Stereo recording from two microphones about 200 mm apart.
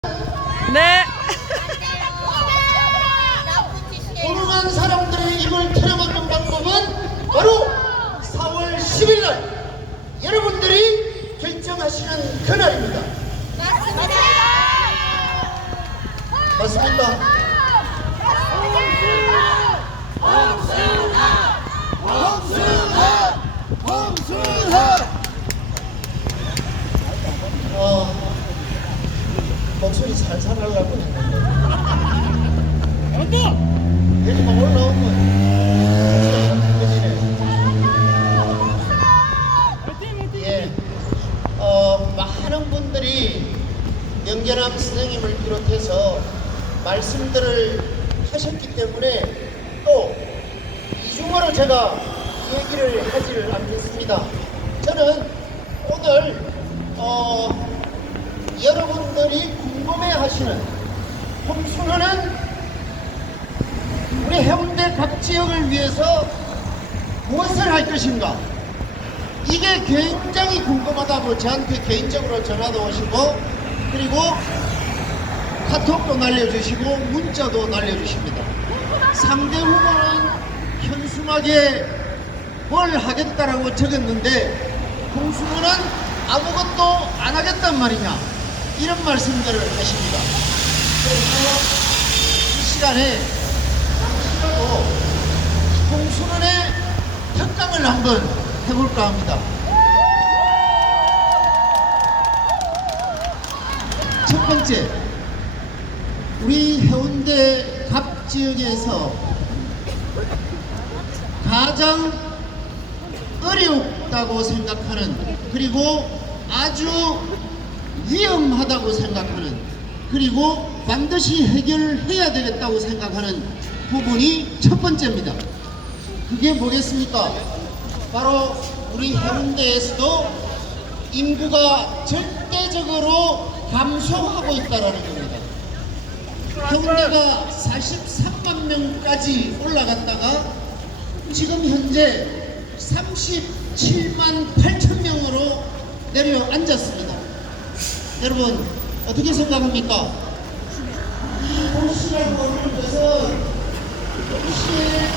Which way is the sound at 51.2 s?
10° right (ahead or behind).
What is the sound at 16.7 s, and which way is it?
A child's voice, 45° right (ahead or behind).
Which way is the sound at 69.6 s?
Centre (ahead or behind).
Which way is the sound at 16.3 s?
45° right (ahead or behind).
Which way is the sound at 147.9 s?
35° right (ahead or behind).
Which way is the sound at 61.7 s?
10° right (ahead or behind).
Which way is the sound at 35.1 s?
50° left (ahead or behind).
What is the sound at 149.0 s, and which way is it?
A woman's voice, 30° right (ahead or behind).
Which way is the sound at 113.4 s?
10° right (ahead or behind).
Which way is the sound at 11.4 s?
10° right (ahead or behind).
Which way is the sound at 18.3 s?
50° right (ahead or behind).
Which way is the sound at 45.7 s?
5° right (ahead or behind).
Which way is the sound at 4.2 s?
20° right (ahead or behind).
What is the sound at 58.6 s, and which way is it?
Speech, 20° right (ahead or behind).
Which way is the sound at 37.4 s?
40° right (ahead or behind).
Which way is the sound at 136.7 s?
45° right (ahead or behind).